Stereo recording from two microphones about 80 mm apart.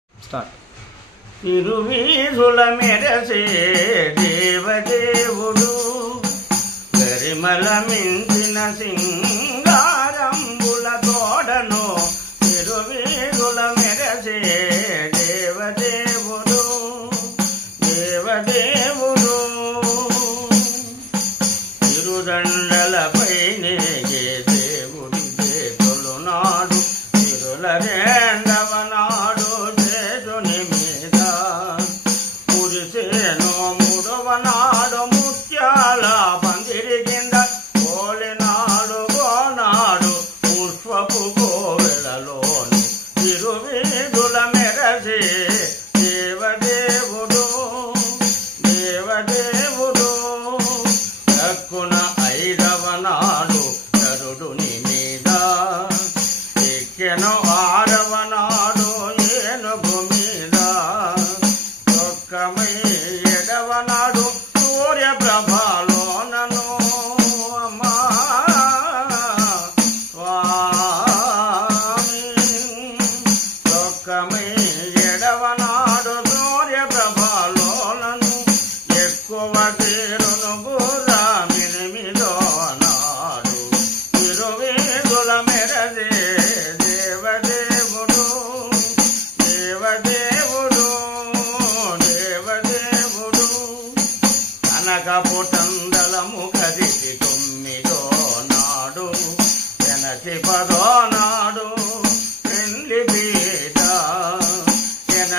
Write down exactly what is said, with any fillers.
Start. Tiruveedhula మెరసే దేవదేవుడు గరిమల మించిన సింగారంబుల తోడను తిరువీధుల మెరసే దేవదేవుడు దేవదేవుడు తిరుదండలపైనే దేవుడి తొలునాడు తిరుల రెండవనాడు చేతుని మీద కురిసేను మూడవనాడు ముత్యాల పందిరి కింద పోలినాడు గోనాడు పుష్పపు కోవెలలోను తిరువీధుల మెరసే దేవదేవుడు దేవదేవుడు దక్కున ఐదవనాడు గరుడుని మీద ఎక్కెను ఆరవనాడు ఏనుగు మీద ఒక్కమై ఎడవనాడు సూర్య ప్రభాలోనను అమ్మా స్వామి ఒక్కమై ఎడవనాడు సూర్య ప్రభాలోనను ఎక్కువ తీరును గుర్రమినిమిదో నాడు తిరువీధుల మెరసే దేవదేవుడు దేవదేవుడు దేవదేవుడు కనకపుటందలము కదిటి తొమ్మిదో నాడు ఎనచి పదో నాడు పెళ్లి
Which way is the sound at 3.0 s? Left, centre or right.
Left.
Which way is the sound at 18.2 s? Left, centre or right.
Left.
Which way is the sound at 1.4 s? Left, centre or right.
Left.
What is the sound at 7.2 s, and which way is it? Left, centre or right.
Music, left.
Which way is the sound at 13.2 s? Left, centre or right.
Left.